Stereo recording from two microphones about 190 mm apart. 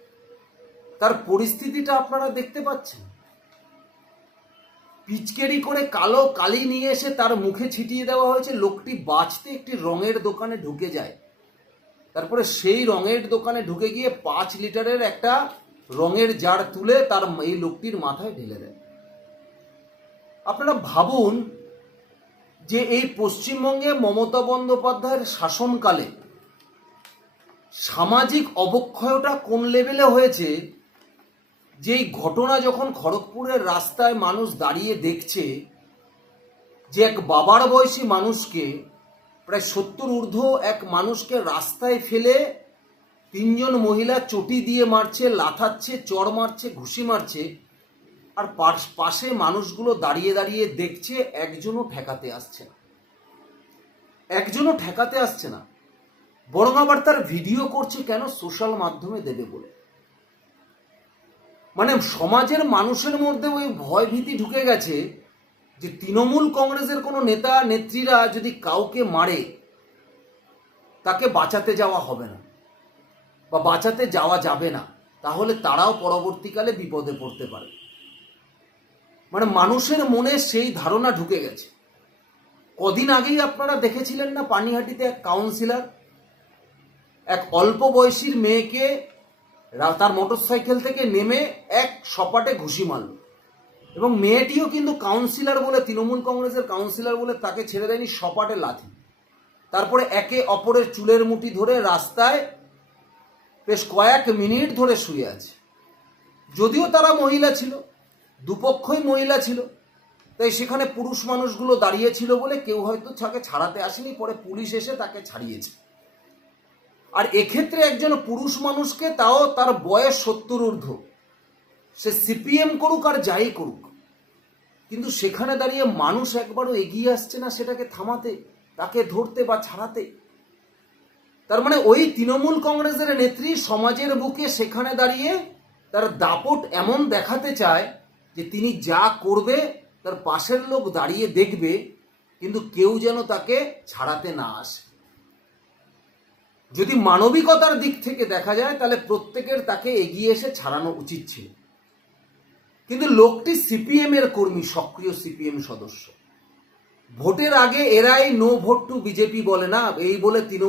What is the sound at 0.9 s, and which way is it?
Speech, 20° left (ahead or behind).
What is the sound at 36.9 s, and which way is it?
A man's voice, 20° left (ahead or behind).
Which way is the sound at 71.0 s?
20° left (ahead or behind).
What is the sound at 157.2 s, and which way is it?
Speech, 20° left (ahead or behind).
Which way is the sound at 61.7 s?
15° left (ahead or behind).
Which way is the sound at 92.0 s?
20° left (ahead or behind).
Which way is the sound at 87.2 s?
20° left (ahead or behind).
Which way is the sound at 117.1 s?
15° left (ahead or behind).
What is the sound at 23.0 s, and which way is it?
A man's voice, 20° left (ahead or behind).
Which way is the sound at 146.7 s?
15° left (ahead or behind).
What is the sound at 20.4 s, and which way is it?
Speech, 15° left (ahead or behind).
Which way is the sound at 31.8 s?
20° left (ahead or behind).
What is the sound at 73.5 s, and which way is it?
Speech, 20° left (ahead or behind).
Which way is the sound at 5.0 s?
20° left (ahead or behind).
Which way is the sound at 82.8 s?
20° left (ahead or behind).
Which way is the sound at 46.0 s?
20° left (ahead or behind).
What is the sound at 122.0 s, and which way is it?
Speech, 15° left (ahead or behind).